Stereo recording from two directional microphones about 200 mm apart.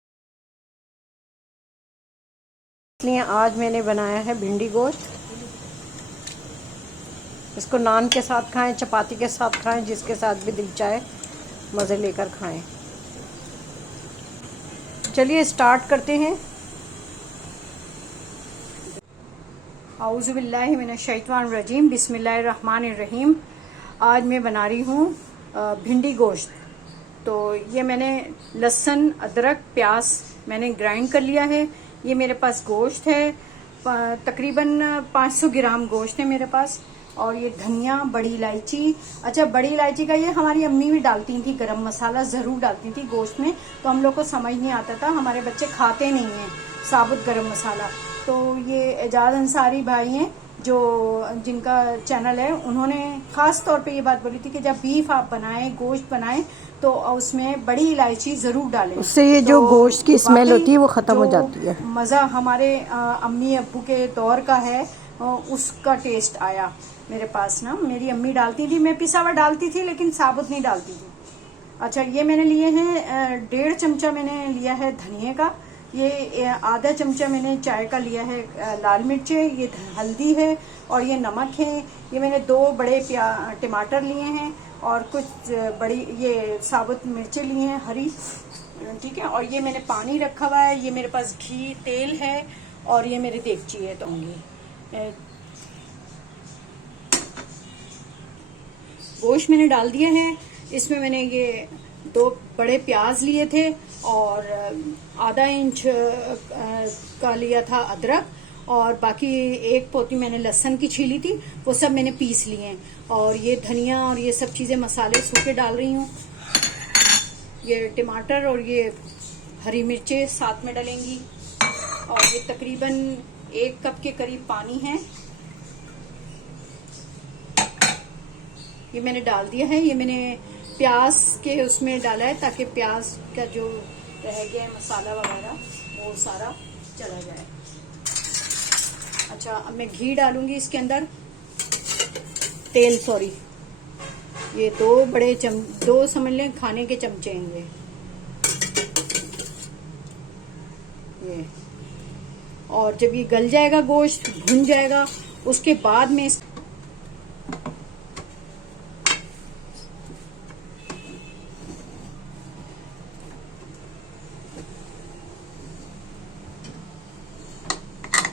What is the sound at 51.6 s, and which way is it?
A woman's voice, 20° right (ahead or behind).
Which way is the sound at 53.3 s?
15° right (ahead or behind).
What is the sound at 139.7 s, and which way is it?
A woman's voice, 45° right (ahead or behind).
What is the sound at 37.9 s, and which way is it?
A woman's voice, 15° right (ahead or behind).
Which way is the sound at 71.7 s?
15° right (ahead or behind).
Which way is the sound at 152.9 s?
50° right (ahead or behind).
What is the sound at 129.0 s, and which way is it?
A woman's voice, 50° right (ahead or behind).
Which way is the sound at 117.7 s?
45° right (ahead or behind).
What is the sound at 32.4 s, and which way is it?
A woman's voice, 20° right (ahead or behind).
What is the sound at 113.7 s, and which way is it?
A woman's voice, 45° right (ahead or behind).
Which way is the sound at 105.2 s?
50° right (ahead or behind).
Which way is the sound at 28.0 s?
10° right (ahead or behind).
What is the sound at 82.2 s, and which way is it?
A woman's voice, 15° right (ahead or behind).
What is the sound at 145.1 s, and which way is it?
A woman's voice, 40° right (ahead or behind).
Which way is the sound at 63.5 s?
15° right (ahead or behind).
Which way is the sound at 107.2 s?
50° right (ahead or behind).